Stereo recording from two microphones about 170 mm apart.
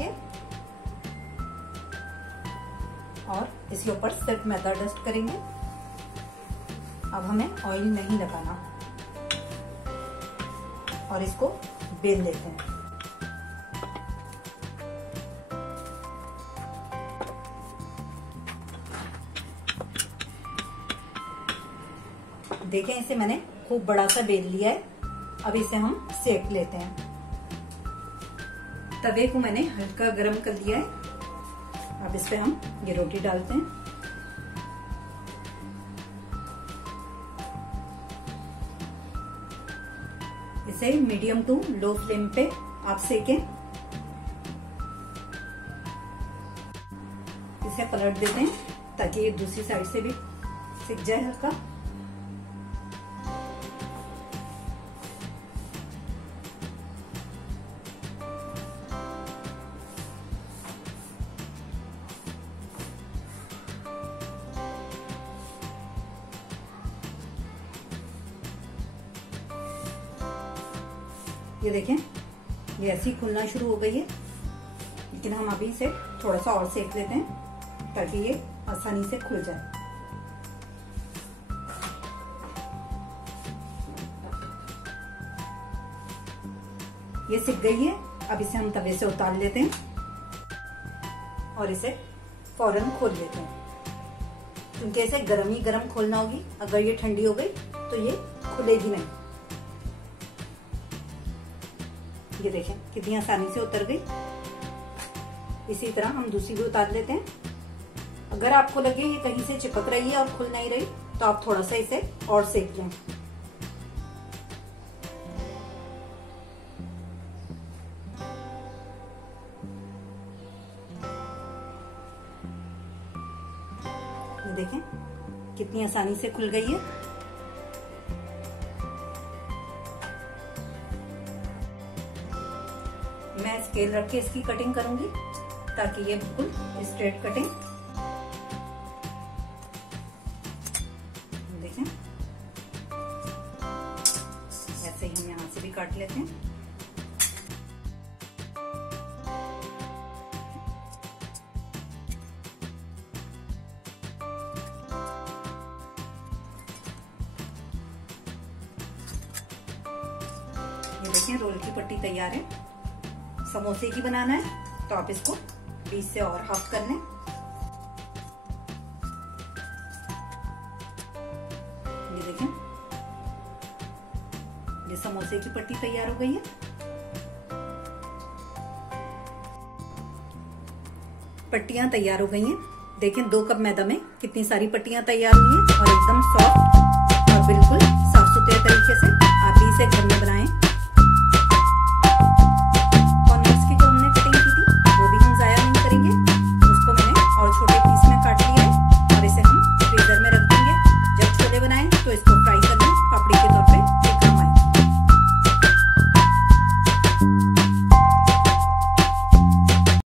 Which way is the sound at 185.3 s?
Centre (ahead or behind).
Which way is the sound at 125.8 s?
35° left (ahead or behind).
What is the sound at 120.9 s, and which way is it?
Music, centre (ahead or behind).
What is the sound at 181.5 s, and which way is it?
Speech, 55° right (ahead or behind).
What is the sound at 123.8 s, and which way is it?
Music, centre (ahead or behind).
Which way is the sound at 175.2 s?
Centre (ahead or behind).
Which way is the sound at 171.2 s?
Centre (ahead or behind).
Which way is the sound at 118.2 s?
Centre (ahead or behind).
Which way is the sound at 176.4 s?
Centre (ahead or behind).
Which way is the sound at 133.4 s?
Centre (ahead or behind).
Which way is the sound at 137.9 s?
Centre (ahead or behind).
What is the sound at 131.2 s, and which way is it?
Music, centre (ahead or behind).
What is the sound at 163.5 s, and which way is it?
Speech, centre (ahead or behind).